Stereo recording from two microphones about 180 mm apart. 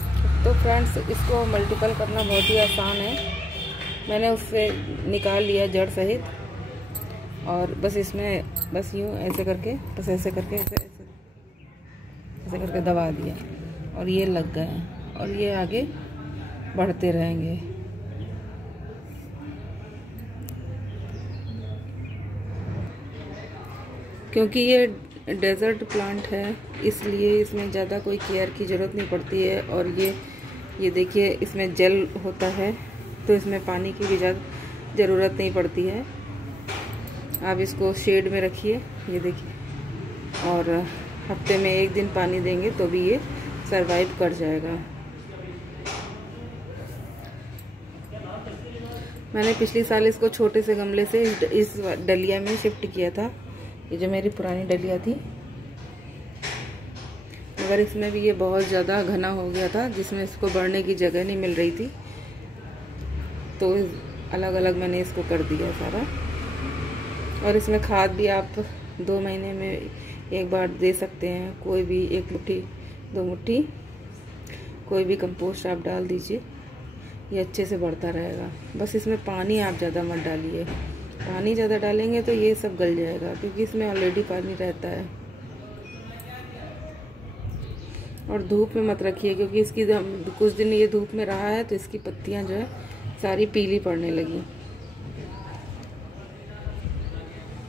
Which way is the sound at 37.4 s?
15° right (ahead or behind).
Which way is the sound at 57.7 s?
15° right (ahead or behind).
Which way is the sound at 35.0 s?
10° right (ahead or behind).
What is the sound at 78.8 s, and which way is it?
A woman's voice, 20° right (ahead or behind).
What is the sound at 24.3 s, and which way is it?
Speech, 10° right (ahead or behind).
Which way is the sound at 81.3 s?
15° right (ahead or behind).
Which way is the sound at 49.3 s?
20° right (ahead or behind).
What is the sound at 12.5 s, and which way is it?
Speech, 10° right (ahead or behind).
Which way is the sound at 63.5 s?
20° right (ahead or behind).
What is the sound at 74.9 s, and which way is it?
Speech, 15° right (ahead or behind).